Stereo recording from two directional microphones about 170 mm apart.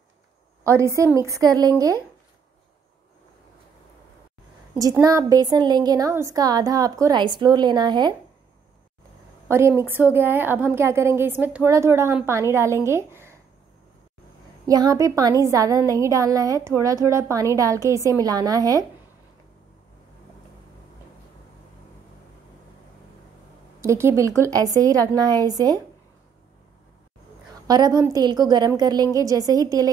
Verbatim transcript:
और इसे मिक्स कर लेंगे। जितना आप बेसन लेंगे ना उसका आधा आपको राइस फ्लोर लेना है। और ये मिक्स हो गया है। अब हम क्या करेंगे, इसमें थोड़ा थोड़ा हम पानी डालेंगे। यहाँ पे पानी ज़्यादा नहीं डालना है, थोड़ा थोड़ा पानी डाल के इसे मिलाना है। देखिए बिल्कुल ऐसे ही रखना है इसे। और अब हम तेल को गरम कर लेंगे। जैसे ही तेल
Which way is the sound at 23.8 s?
15° right (ahead or behind).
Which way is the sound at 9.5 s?
15° right (ahead or behind).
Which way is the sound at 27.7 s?
20° right (ahead or behind).